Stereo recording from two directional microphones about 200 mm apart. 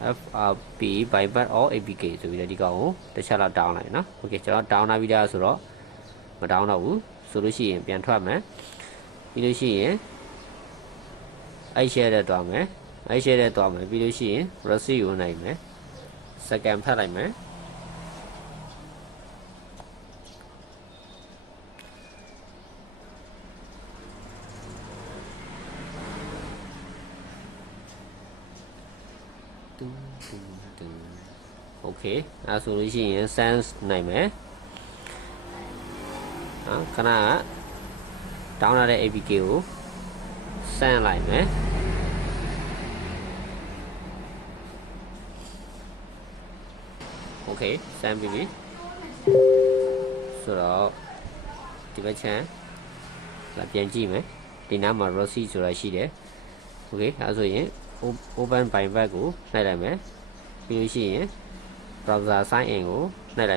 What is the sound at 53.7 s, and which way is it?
Speech, 55° right (ahead or behind).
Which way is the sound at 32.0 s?
55° right (ahead or behind).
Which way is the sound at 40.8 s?
55° right (ahead or behind).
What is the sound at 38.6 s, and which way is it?
Speech, 55° right (ahead or behind).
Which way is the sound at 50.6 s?
60° right (ahead or behind).